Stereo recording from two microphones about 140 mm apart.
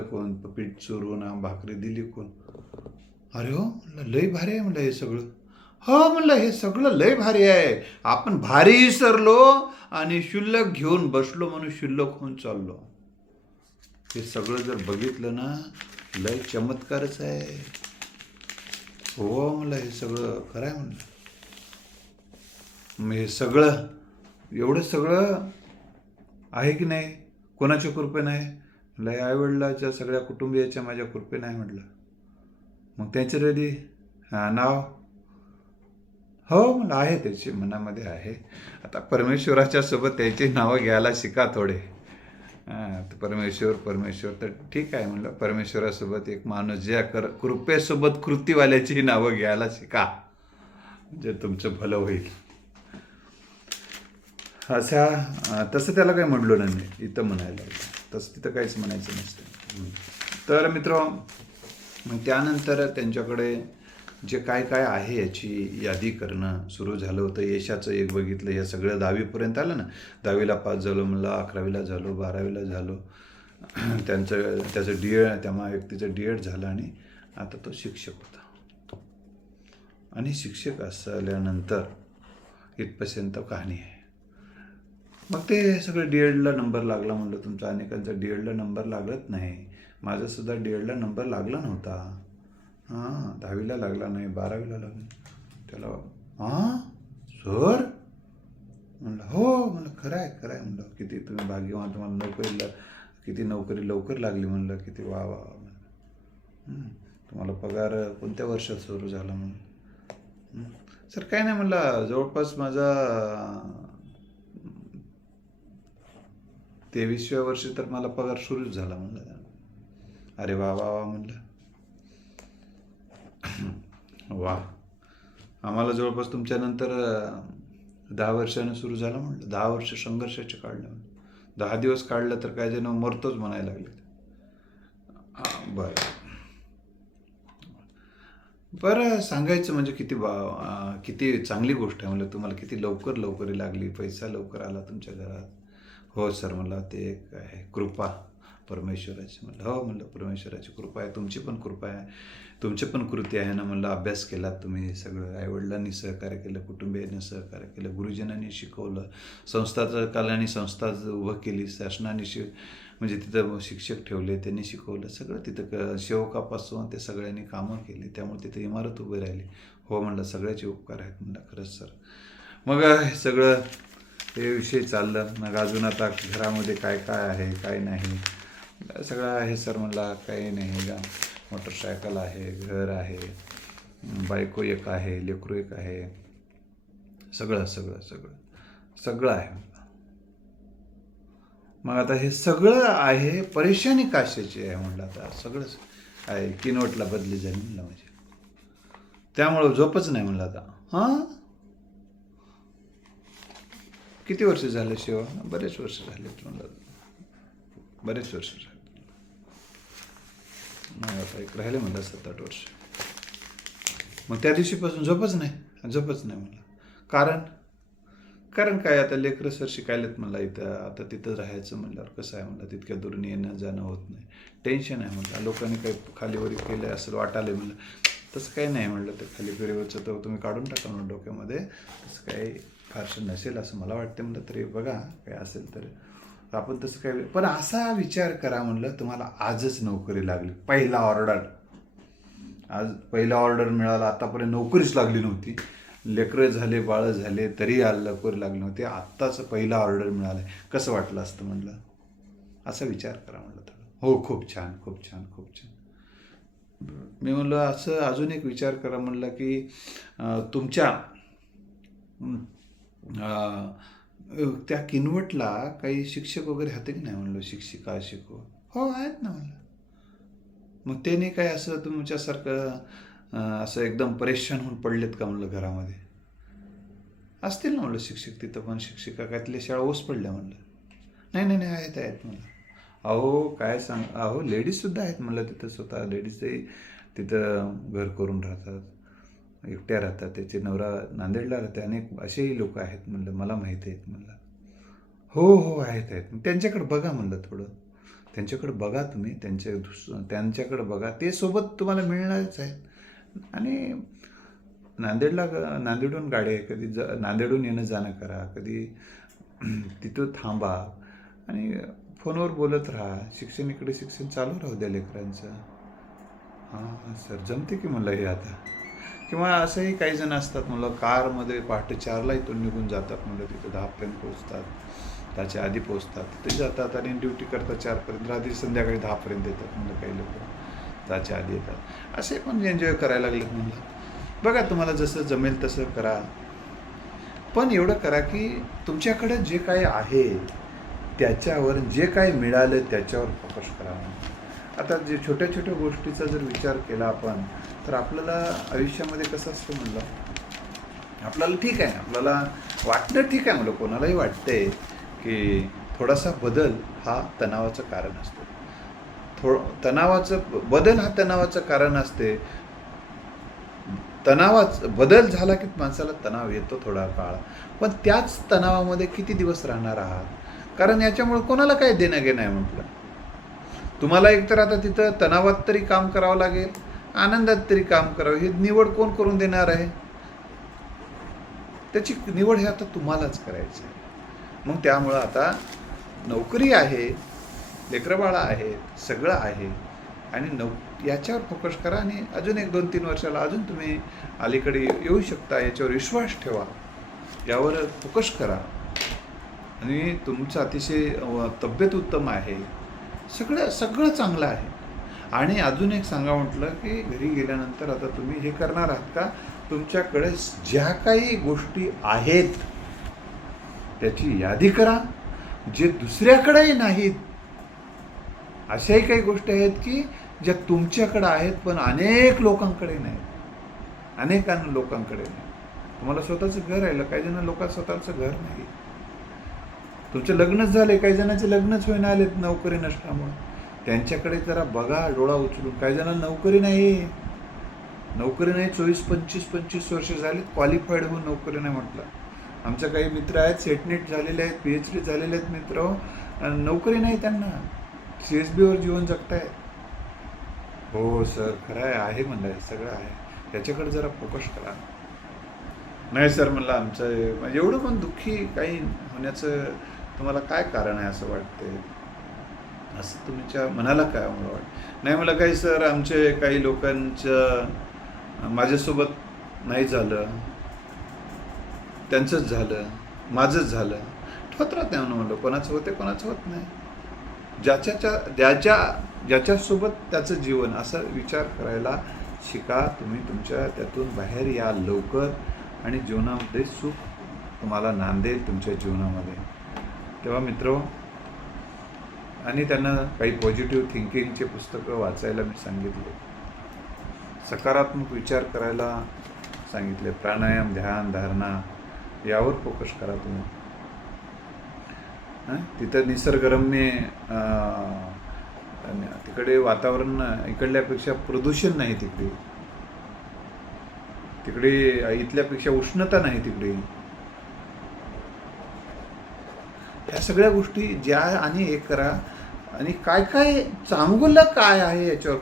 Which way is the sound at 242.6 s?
10° right (ahead or behind).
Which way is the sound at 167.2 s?
5° left (ahead or behind).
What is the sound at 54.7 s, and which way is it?
Speech, 15° right (ahead or behind).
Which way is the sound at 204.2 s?
Centre (ahead or behind).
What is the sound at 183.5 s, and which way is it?
Wild animals, 20° right (ahead or behind).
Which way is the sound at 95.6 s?
15° right (ahead or behind).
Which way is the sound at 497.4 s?
15° right (ahead or behind).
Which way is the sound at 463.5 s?
5° right (ahead or behind).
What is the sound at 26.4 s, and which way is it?
A man's voice, 15° right (ahead or behind).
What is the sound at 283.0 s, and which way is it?
Speech, 10° right (ahead or behind).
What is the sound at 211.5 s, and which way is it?
Speech, 5° left (ahead or behind).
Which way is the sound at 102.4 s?
10° right (ahead or behind).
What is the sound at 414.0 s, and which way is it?
Speech, 10° right (ahead or behind).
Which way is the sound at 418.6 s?
10° right (ahead or behind).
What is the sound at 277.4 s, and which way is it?
Speech, 5° left (ahead or behind).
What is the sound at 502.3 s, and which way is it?
Speech, 15° right (ahead or behind).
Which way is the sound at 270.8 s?
5° left (ahead or behind).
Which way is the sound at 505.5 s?
15° right (ahead or behind).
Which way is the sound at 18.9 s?
10° left (ahead or behind).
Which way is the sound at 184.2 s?
10° right (ahead or behind).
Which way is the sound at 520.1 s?
20° right (ahead or behind).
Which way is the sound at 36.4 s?
15° right (ahead or behind).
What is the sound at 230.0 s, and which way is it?
Speech, 5° right (ahead or behind).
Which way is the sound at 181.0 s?
15° right (ahead or behind).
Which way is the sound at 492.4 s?
15° right (ahead or behind).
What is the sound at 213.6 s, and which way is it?
Crumpling, 10° right (ahead or behind).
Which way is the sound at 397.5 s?
5° right (ahead or behind).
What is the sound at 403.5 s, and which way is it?
Speech, 5° left (ahead or behind).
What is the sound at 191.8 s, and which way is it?
Speech, 15° right (ahead or behind).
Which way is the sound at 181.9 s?
Centre (ahead or behind).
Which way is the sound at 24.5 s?
10° right (ahead or behind).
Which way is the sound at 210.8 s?
20° right (ahead or behind).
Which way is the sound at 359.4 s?
5° right (ahead or behind).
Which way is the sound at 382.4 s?
5° right (ahead or behind).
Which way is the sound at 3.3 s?
Centre (ahead or behind).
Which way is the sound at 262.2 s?
Centre (ahead or behind).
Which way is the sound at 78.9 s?
40° left (ahead or behind).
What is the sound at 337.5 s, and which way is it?
Speech, centre (ahead or behind).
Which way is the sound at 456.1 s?
5° right (ahead or behind).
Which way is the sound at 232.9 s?
10° right (ahead or behind).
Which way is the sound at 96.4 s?
15° right (ahead or behind).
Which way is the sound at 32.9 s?
15° right (ahead or behind).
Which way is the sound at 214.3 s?
5° left (ahead or behind).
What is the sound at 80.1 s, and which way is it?
Speech, 5° right (ahead or behind).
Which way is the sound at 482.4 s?
15° right (ahead or behind).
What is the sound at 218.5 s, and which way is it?
Speech, 5° left (ahead or behind).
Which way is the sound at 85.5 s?
5° right (ahead or behind).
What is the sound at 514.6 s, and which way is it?
Speech, 15° right (ahead or behind).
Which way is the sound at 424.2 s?
15° right (ahead or behind).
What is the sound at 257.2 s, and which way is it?
Speech, centre (ahead or behind).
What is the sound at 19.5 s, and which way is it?
A man's voice, centre (ahead or behind).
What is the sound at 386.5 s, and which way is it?
Speech, centre (ahead or behind).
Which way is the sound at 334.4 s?
Centre (ahead or behind).